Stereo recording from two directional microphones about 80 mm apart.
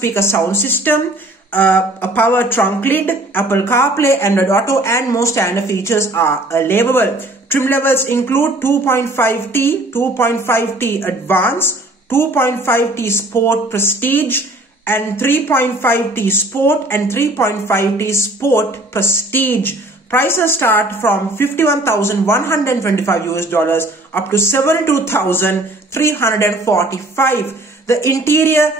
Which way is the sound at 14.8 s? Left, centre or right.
Left.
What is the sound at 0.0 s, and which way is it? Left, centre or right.
Speech, left.